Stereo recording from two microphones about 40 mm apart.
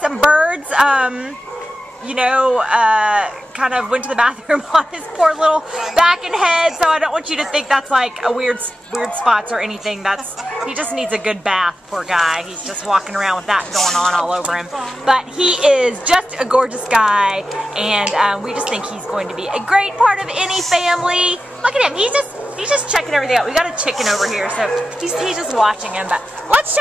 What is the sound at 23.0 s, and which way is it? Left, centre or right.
Speech, centre.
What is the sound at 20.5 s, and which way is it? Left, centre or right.
Speech, centre.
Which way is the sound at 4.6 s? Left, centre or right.
Centre.